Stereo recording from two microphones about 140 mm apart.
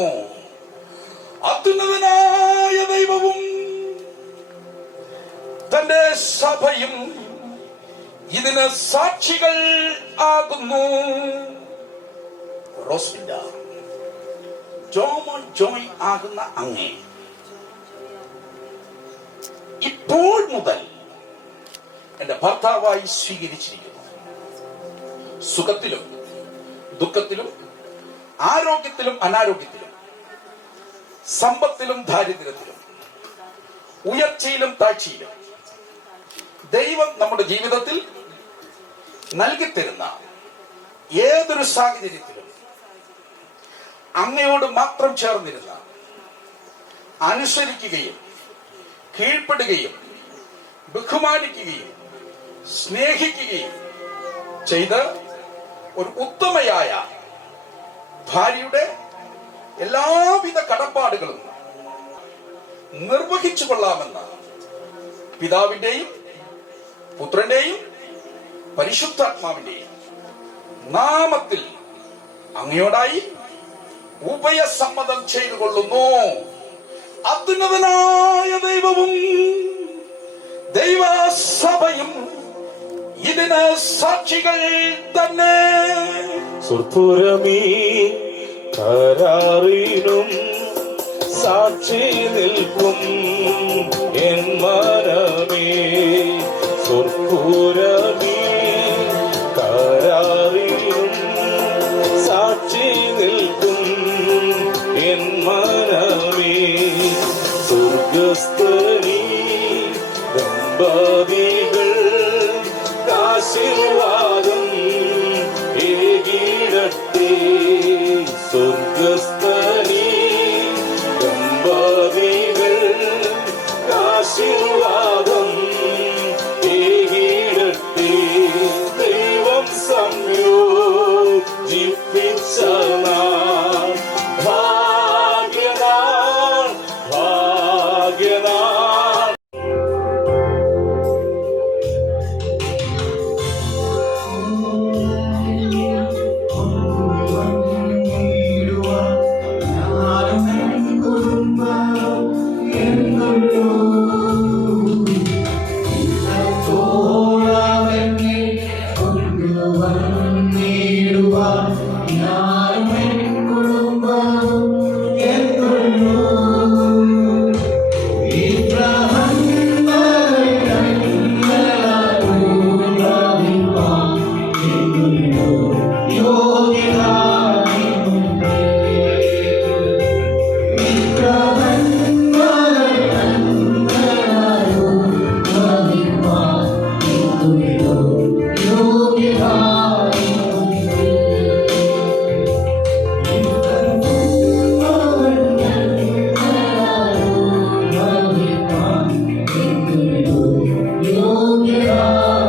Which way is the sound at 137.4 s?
25° left (ahead or behind).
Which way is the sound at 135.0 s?
25° left (ahead or behind).